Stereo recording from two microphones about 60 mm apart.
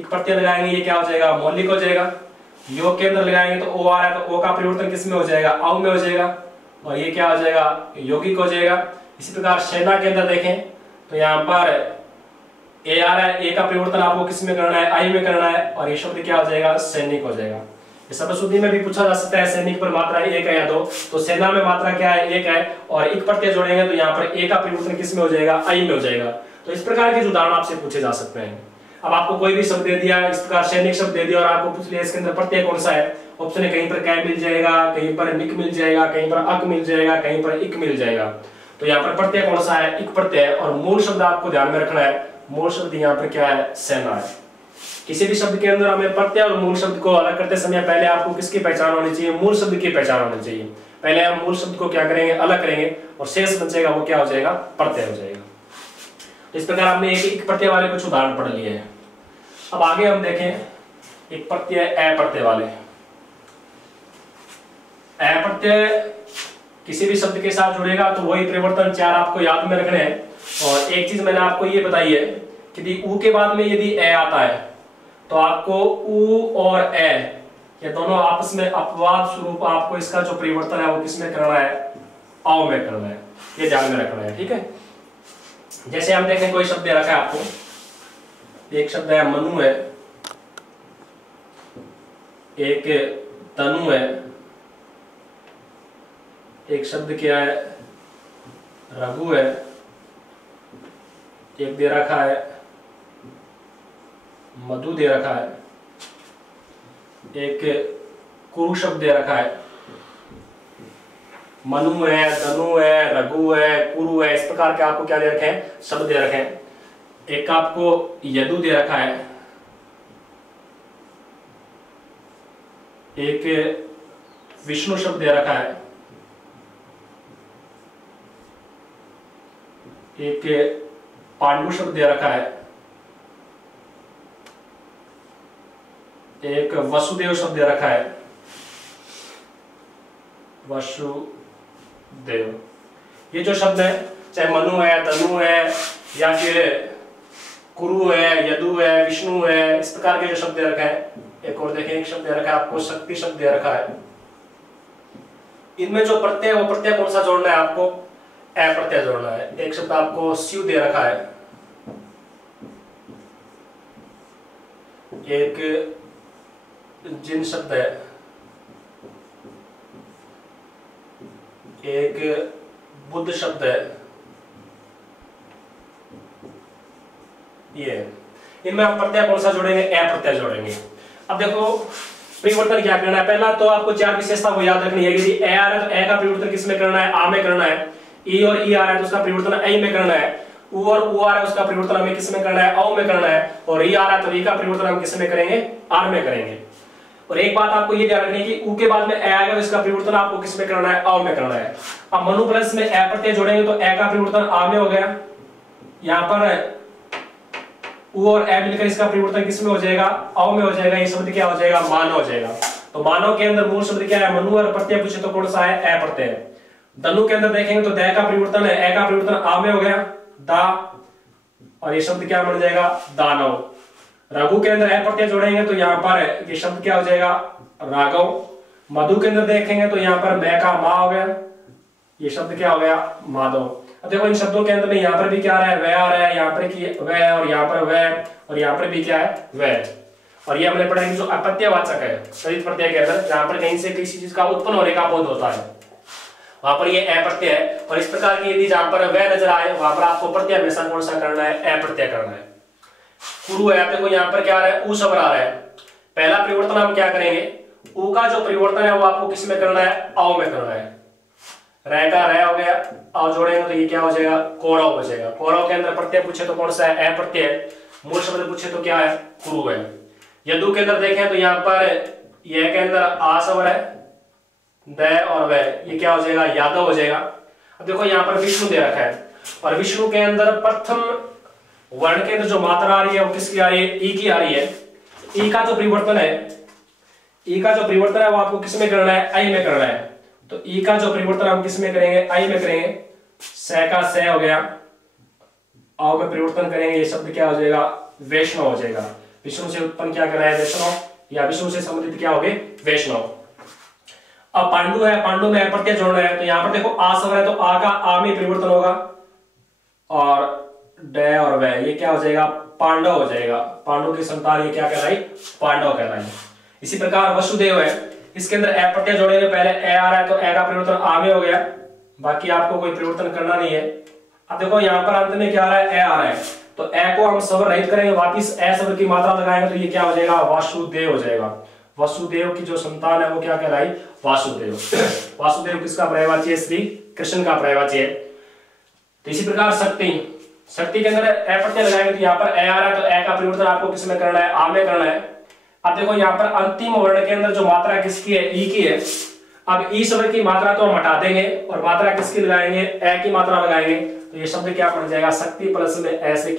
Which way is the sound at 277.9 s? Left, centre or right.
Centre.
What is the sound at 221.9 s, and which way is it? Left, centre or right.
A man's voice, centre.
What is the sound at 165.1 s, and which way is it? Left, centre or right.
Speech, centre.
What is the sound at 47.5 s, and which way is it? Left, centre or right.
Speech, centre.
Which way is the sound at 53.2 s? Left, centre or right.
Centre.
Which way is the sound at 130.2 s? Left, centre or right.
Centre.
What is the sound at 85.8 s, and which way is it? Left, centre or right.
A man's voice, centre.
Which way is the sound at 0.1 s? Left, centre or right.
Centre.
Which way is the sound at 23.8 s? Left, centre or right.
Centre.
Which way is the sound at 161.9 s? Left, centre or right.
Centre.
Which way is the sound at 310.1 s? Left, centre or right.
Centre.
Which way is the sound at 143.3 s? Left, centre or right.
Centre.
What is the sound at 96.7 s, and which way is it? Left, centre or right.
A man's voice, centre.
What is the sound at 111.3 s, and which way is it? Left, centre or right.
A man's voice, centre.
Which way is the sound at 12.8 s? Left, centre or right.
Centre.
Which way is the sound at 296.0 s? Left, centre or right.
Centre.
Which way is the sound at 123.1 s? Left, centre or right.
Centre.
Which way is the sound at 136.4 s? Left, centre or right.
Centre.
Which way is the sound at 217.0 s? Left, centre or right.
Centre.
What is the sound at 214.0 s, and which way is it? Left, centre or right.
A man's voice, centre.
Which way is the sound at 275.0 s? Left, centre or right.
Centre.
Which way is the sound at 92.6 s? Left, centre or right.
Centre.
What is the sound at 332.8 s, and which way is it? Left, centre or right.
A man's voice, centre.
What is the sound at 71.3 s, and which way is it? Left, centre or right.
A man's voice, centre.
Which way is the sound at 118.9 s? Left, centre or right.
Centre.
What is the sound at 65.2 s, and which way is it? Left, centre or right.
Speech, centre.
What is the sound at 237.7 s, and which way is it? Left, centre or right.
Speech, centre.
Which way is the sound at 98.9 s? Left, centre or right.
Centre.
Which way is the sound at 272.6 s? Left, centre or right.
Centre.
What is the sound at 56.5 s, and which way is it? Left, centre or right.
Speech, centre.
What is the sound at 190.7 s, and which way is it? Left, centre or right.
A man's voice, centre.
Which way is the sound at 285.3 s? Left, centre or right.
Centre.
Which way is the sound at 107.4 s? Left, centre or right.
Centre.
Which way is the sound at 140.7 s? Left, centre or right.
Centre.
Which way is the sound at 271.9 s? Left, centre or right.
Centre.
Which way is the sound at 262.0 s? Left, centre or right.
Centre.